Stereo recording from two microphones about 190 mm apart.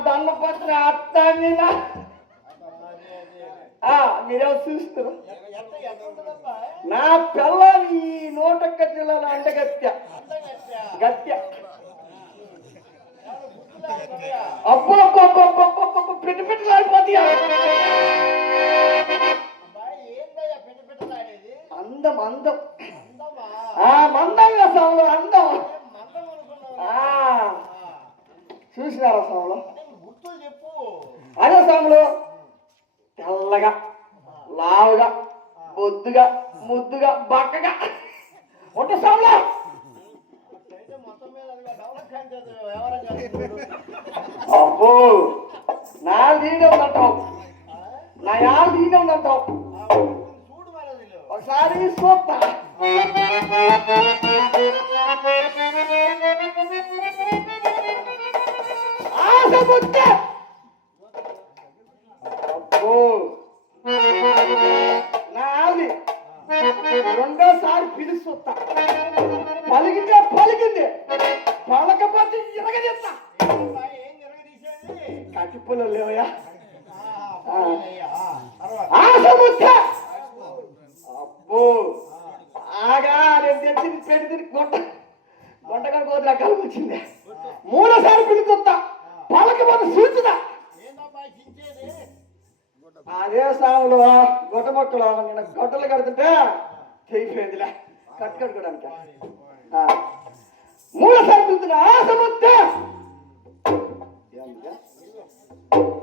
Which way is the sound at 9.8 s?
45° left (ahead or behind).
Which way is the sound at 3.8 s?
45° left (ahead or behind).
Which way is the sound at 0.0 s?
45° left (ahead or behind).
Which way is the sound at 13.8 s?
45° left (ahead or behind).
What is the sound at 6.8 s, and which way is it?
Speech, 45° left (ahead or behind).